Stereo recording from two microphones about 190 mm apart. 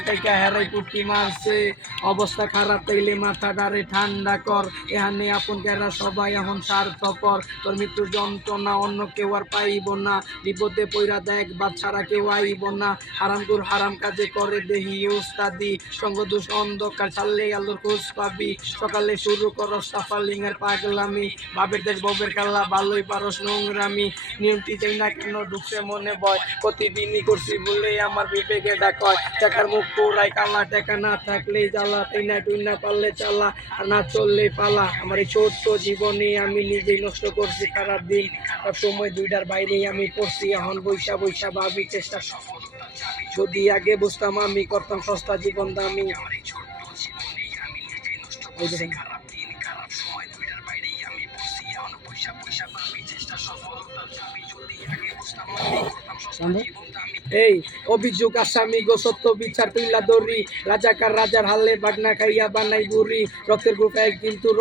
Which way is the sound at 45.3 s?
10° left (ahead or behind).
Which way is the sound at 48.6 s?
5° left (ahead or behind).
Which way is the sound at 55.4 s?
25° left (ahead or behind).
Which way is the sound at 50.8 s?
75° left (ahead or behind).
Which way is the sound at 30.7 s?
20° left (ahead or behind).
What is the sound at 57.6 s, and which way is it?
Speech, 20° left (ahead or behind).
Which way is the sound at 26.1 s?
40° right (ahead or behind).